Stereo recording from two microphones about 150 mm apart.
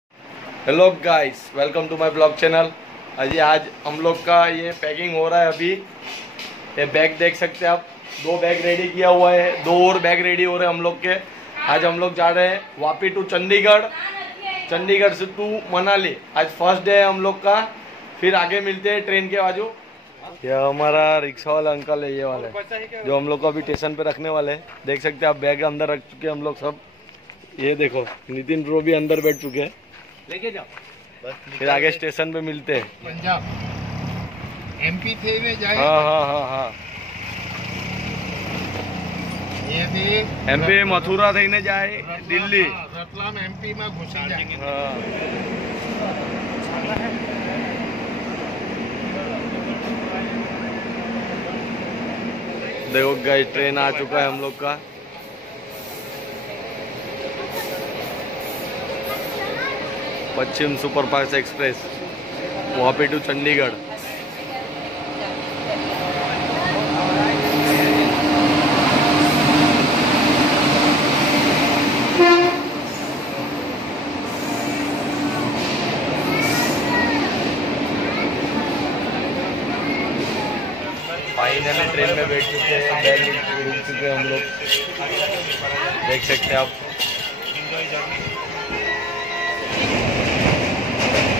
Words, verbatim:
Hello guys, welcome to my blog channel. अजी आज हम लोग का ये पैकिंग हो रहा है। अभी ये बैग देख सकते हैं आप, दो बैग रेडी किया हुआ है, दो और बैग रेडी हो रहे हैं हम लोग के। आज हम लोग जा रहे हैं वापी टू चंडीगढ़, चंडीगढ़ से टू मनाली। आज फर्स्ट डे है हम लोग का। फिर आगे मिलते हैं ट्रेन के बाजू। ये हमारा रिक्शा वाला अंकल है, ये वाले जो हम लोग को अभी स्टेशन पे रखने वाले हैं। देख सकते हैं आप, बैग अंदर रख चुके हैं हम लोग सब। ये देखो नितिन ब्रो भी अंदर बैठ चुके हैं। लेके जाओ बस, फिर आगे स्टेशन पे मिलते हैं। पंजाब एमपी थे में जाए। हाँ हाँ हाँ हाँ एमपी मथुरा थी ने जाए दिल्ली, रतलाम एमपी में घुसी जाए। हाँ देखो गाइस, ट्रेन आ चुका है हम लोग का। पश्चिम superfast express Vapi to Chandigarh. Finally train में बैठ चुके हैं, बैग रुक चुके हैं हम लोग। देख सकते हैं आप।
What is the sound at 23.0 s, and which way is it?
A man's voice, 25° left (ahead or behind).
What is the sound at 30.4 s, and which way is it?
A man's voice, 15° left (ahead or behind).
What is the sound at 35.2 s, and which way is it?
Speech, 65° right (ahead or behind).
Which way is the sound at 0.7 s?
5° left (ahead or behind).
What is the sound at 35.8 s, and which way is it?
Speech, 15° right (ahead or behind).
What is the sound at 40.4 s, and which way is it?
Speech, 5° right (ahead or behind).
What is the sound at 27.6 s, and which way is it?
Speech, 50° left (ahead or behind).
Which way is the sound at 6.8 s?
10° left (ahead or behind).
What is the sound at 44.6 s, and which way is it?
Speech, 20° right (ahead or behind).